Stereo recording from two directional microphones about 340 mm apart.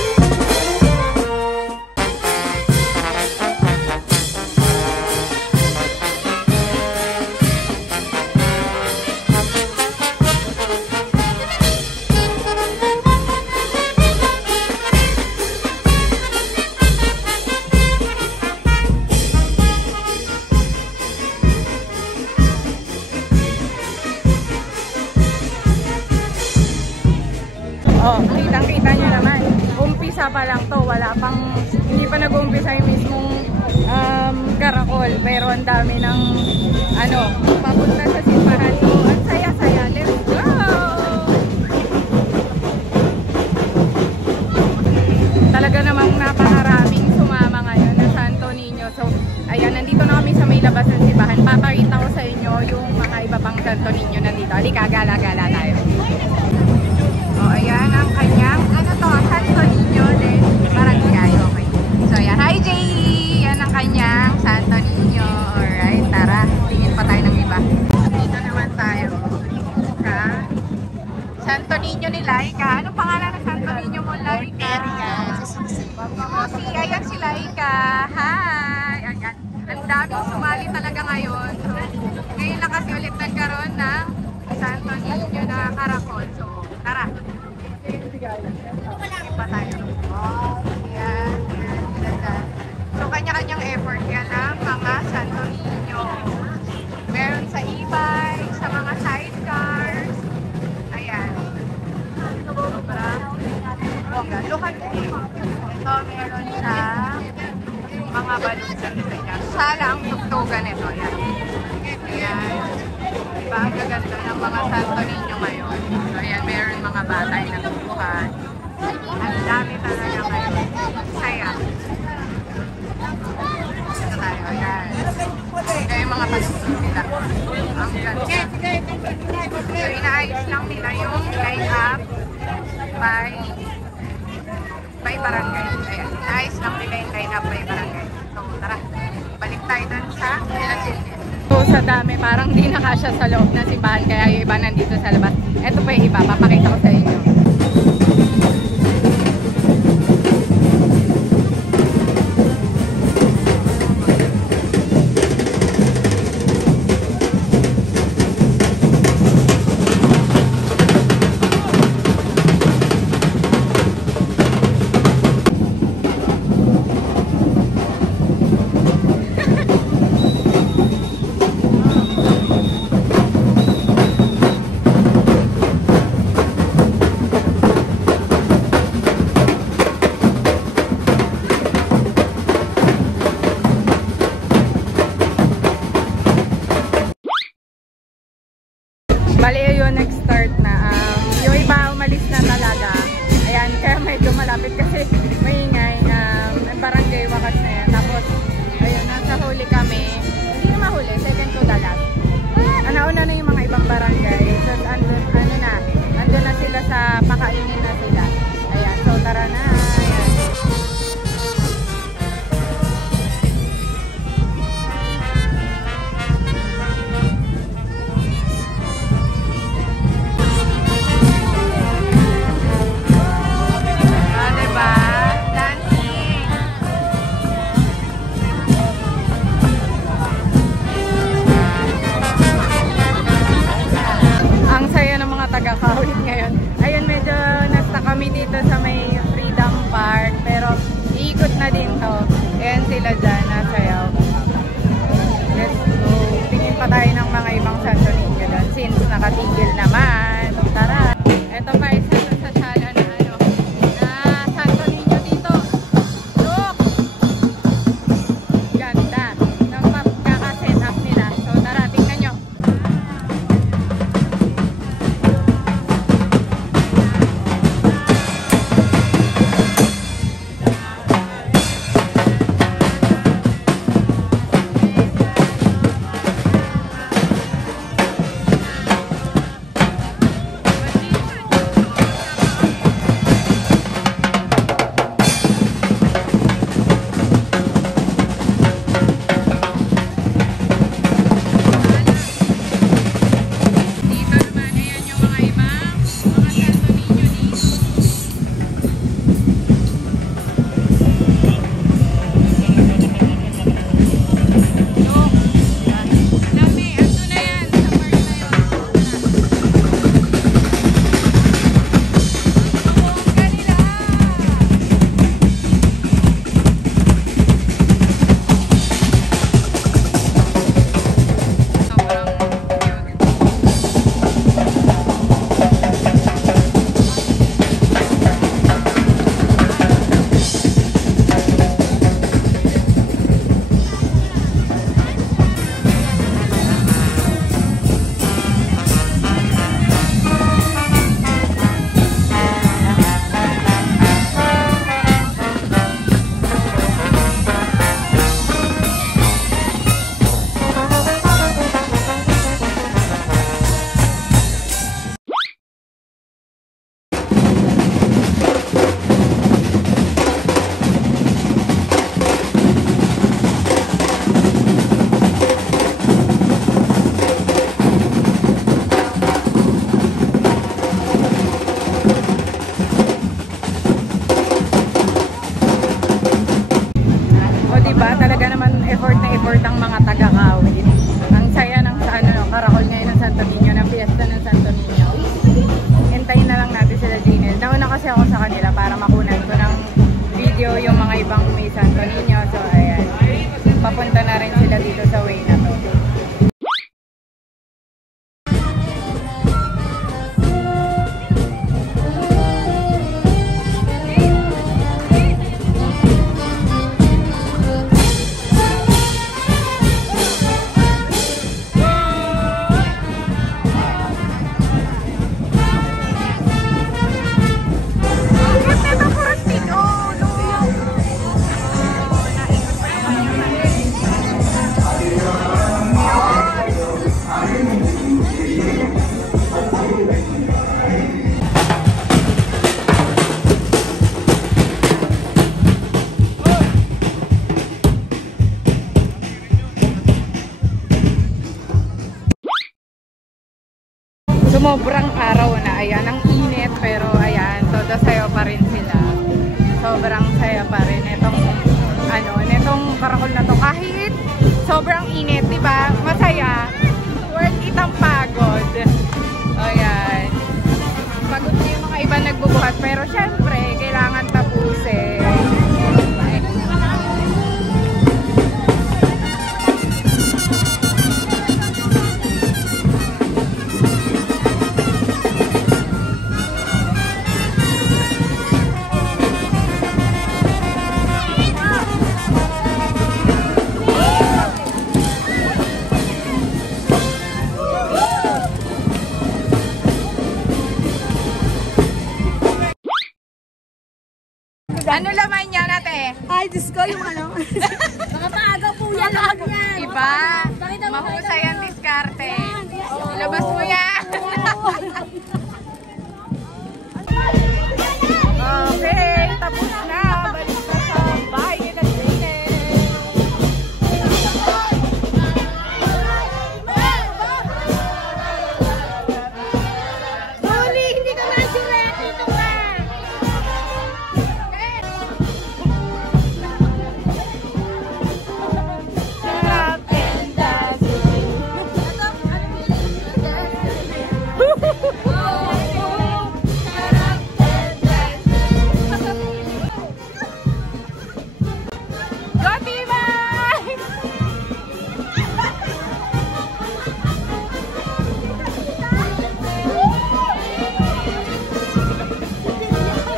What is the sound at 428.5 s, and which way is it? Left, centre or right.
Music, centre.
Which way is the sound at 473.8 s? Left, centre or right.
Centre.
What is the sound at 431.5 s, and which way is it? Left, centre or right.
Music, centre.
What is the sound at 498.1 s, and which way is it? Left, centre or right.
Hubbub, left.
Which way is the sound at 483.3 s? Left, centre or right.
Centre.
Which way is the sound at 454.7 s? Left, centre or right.
Centre.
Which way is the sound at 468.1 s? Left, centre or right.
Centre.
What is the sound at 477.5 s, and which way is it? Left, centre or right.
Music, centre.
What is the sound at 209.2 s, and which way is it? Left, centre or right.
Music, centre.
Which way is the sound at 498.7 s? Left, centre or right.
Centre.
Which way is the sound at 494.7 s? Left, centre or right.
Centre.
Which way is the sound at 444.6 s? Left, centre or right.
Centre.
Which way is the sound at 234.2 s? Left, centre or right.
Centre.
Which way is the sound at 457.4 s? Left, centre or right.
Centre.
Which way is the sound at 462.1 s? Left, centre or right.
Centre.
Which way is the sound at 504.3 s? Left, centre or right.
Centre.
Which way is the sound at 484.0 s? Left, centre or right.
Centre.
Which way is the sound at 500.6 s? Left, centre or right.
Left.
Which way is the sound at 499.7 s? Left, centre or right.
Centre.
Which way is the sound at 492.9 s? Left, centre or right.
Centre.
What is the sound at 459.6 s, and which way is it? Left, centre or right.
Music, centre.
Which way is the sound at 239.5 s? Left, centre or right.
Centre.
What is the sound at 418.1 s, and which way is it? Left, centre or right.
Music, centre.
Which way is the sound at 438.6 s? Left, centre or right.
Centre.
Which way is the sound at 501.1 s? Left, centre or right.
Centre.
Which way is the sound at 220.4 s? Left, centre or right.
Centre.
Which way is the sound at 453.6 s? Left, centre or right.
Centre.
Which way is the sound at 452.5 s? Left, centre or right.
Centre.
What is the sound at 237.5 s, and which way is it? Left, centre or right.
Music, centre.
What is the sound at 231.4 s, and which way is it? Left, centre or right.
Music, centre.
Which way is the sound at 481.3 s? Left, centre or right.
Centre.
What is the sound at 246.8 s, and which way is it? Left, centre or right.
Music, centre.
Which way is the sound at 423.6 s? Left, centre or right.
Centre.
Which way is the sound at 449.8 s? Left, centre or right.
Centre.